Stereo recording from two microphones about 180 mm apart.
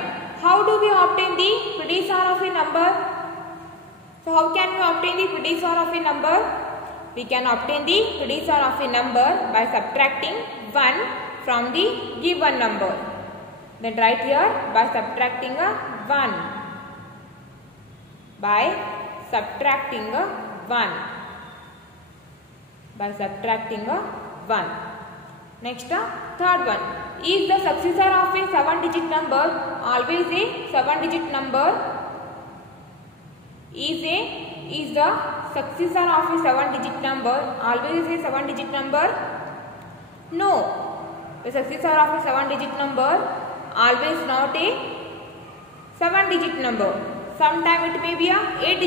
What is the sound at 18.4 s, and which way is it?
A woman's voice, 35° left (ahead or behind).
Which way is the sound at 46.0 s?
35° left (ahead or behind).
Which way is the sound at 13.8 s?
35° left (ahead or behind).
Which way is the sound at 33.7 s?
35° left (ahead or behind).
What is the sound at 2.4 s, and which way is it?
A woman's voice, 35° left (ahead or behind).